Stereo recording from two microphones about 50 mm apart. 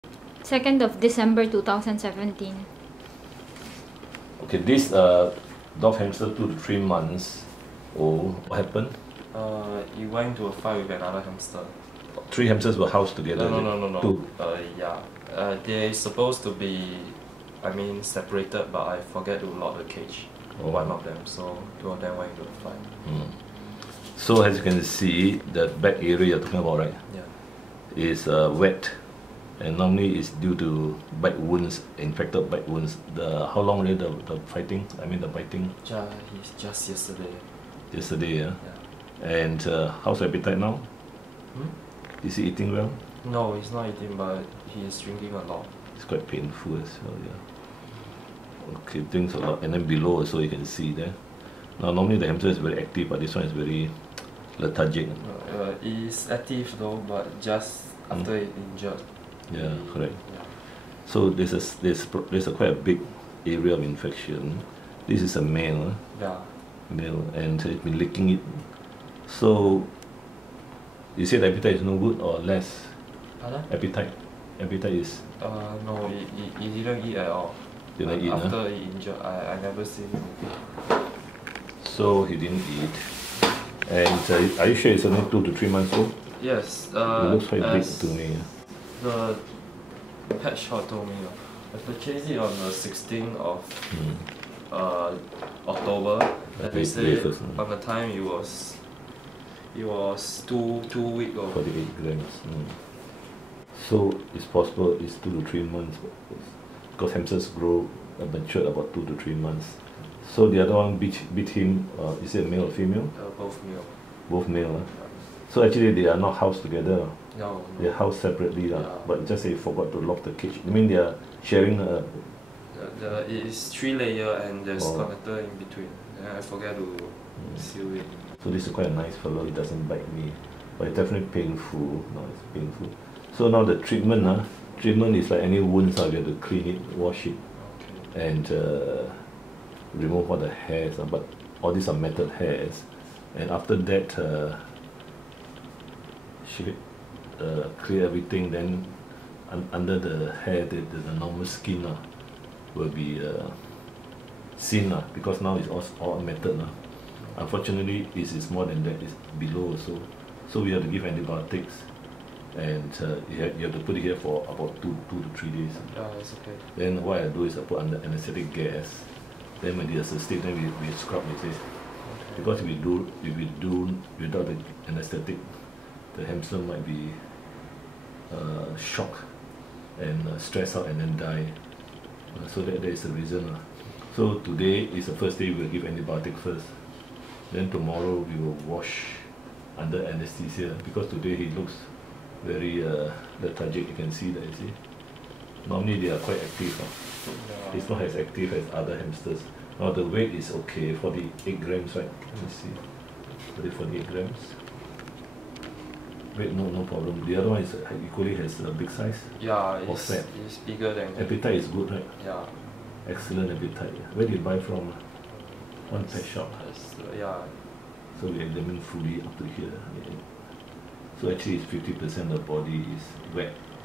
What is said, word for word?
second of December two thousand seventeen. Okay, this uh, dog hamster two to three months old. What happened? Uh, he went into a fight with another hamster. Three hamsters were housed together? No, no, no, no, no. Two? Uh, yeah. Uh, they're supposed to be, I mean, separated, but I forget to lock the cage. Oh. One of them, so two of them went into a fight. Mm. So as you can see, the back area you're talking about, right? Yeah. Is uh, wet, and normally it's due to bite wounds, infected bite wounds. The how long already the, the fighting? I mean the biting? Yeah, it's just yesterday. Yesterday, yeah. yeah. And uh, how's appetite now? Hmm? Is he eating well? No, he's not eating, but he is drinking a lot. It's quite painful as well, yeah. Okay, drinks a lot, and then below also you can see there. Now normally the hamster is very active, but this one is very lethargic. Uh, he is active though, but just after mm. it injured. Yeah, correct. Yeah. So there's a there's there's a quite a big area of infection. This is a male. Yeah. Male, and he's been licking it. So you said appetite is no good or less? Pardon? Appetite. Appetite is. Uh no, he, he, he didn't eat at all. Didn't eat, after huh? he injured, I I never seen him eat. So he didn't eat. And uh, are you sure it's only two to three months old? Yes. Uh, it looks quite big to me. The pet shop told me I purchased it on the sixteenth of mm. uh, October. And they said on the time it was it was two two weeks old. forty-eight grams. Mm. So it's possible it's two to three months because hamsters grow uh, matured about two to three months. So the other one beat, beat him, uh, is it a male or female? Uh, both male. Both male, huh? Yeah. So actually they are not housed together. No. no. They are housed separately, yeah. But just say forgot to lock the cage. You mean they are sharing a... The, the, it is three layer and there's oh. connector in between. And I forget to mm. seal it. So this is quite a nice fellow, he doesn't bite me. But it's definitely painful. No, it's painful. So now the treatment, huh? Treatment is like any wounds, uh, we have to clean it, wash it. Okay. And... Uh, remove all the hairs, uh, but all these are matted hairs, and after that uh, should uh, clear everything, then un under the hair the, the, the normal skin uh, will be uh, seen uh, because now it's all, all matted. Uh. Unfortunately it is more than that, it's below also, so we have to give antibiotics, and uh, you, have, you have to put it here for about two, two to three days. Uh. Oh, it's okay. Then what I do is I put under anesthetic gas. Then when they are asleep, then we, we scrub it. Okay. Because if we do if we do without the anesthetic, the hamster might be uh, shocked and uh, stressed out and then die. Uh, so that, that is the reason. Uh. So today is the first day we will give antibiotic first. Then tomorrow we will wash under anesthesia because today he looks very uh, lethargic. You can see that, you see. Normally they are quite active. Uh. Yeah. It's not as active as other hamsters. Now the weight is okay, forty-eight grams, right? Let me see. forty-eight grams. Weight, no, no problem. The other one is equally has a big size. Yeah, it's, fat. it's bigger than. Appetite is good, right? Yeah. Excellent appetite. Where do you buy from? One pet shop. Uh, yeah. So we examine fully up to here. So actually, it's fifty percent of the body is wet.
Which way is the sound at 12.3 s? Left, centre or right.
Centre.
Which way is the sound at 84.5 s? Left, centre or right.
Left.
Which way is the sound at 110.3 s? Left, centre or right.
Left.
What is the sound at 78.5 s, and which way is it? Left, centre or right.
A man's voice, right.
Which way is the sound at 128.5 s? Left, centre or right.
Left.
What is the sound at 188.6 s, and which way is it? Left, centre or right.
Speech, left.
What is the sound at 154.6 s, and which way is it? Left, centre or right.
A man's voice, left.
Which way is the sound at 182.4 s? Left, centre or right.
Left.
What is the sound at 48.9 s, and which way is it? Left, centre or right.
Speech, centre.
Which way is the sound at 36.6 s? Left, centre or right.
Right.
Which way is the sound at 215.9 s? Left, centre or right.
Left.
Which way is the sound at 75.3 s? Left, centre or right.
Right.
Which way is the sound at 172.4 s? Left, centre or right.
Left.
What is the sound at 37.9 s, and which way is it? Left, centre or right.
Speech, centre.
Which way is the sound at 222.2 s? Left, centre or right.
Left.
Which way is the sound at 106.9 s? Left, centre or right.
Left.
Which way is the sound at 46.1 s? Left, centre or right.
Centre.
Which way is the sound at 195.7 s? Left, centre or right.
Left.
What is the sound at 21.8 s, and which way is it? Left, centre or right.
Speech, right.